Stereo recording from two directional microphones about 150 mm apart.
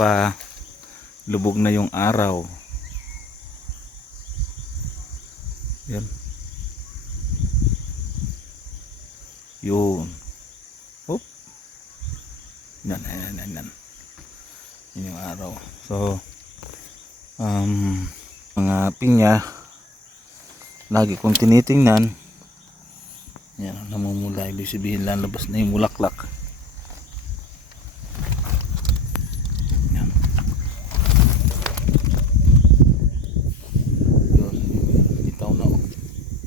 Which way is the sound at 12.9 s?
20° left (ahead or behind).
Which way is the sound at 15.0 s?
5° left (ahead or behind).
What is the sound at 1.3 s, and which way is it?
Speech, 15° left (ahead or behind).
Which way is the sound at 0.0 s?
5° left (ahead or behind).